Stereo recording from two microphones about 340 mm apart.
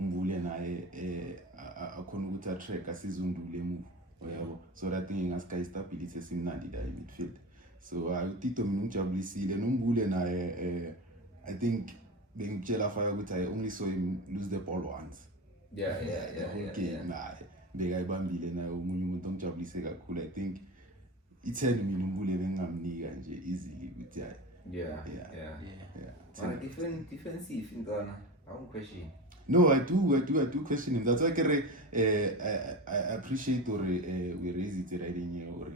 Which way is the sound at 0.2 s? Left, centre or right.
Right.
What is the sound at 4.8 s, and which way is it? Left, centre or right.
Speech, right.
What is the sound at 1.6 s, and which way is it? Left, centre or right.
Burping, right.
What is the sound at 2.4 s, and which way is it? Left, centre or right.
Speech, right.